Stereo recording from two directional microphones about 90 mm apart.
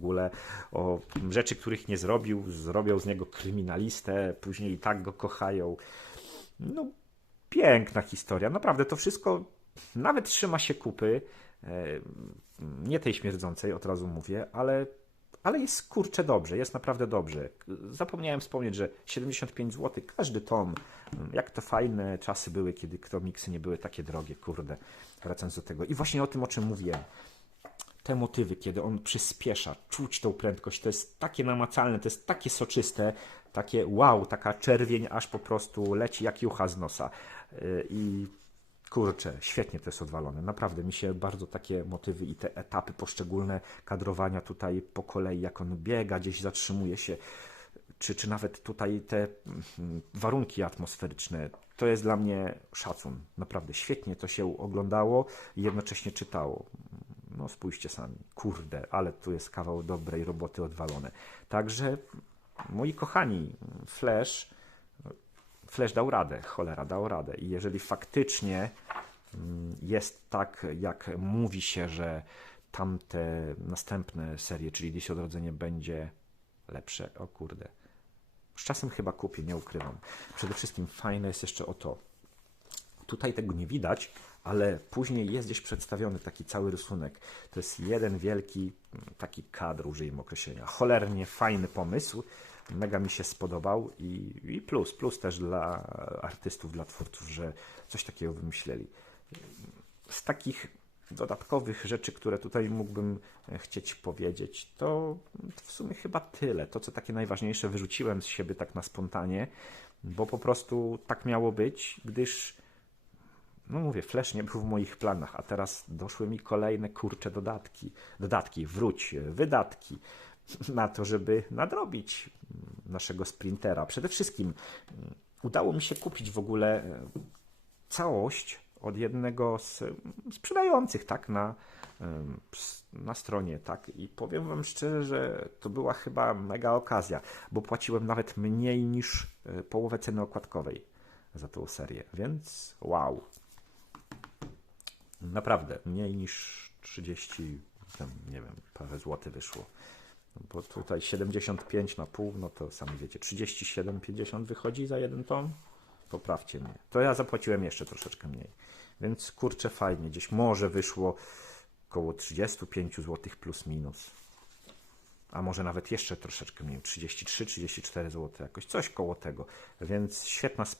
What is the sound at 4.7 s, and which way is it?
Speech, 20° left (ahead or behind).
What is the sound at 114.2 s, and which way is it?
Speech, 35° left (ahead or behind).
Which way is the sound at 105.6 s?
40° left (ahead or behind).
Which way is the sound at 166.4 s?
25° left (ahead or behind).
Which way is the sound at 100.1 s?
20° left (ahead or behind).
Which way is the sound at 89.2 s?
20° left (ahead or behind).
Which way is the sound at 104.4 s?
55° left (ahead or behind).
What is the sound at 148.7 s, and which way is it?
Speech, 30° left (ahead or behind).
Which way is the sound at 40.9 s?
60° left (ahead or behind).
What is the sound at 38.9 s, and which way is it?
Speech, 45° left (ahead or behind).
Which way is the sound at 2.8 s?
70° right (ahead or behind).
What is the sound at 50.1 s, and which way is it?
Speech, 15° left (ahead or behind).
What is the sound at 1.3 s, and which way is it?
Speech, centre (ahead or behind).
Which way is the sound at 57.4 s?
30° left (ahead or behind).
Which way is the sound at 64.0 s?
50° left (ahead or behind).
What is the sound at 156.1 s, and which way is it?
Speech, 40° left (ahead or behind).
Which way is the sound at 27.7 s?
75° left (ahead or behind).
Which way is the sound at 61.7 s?
40° left (ahead or behind).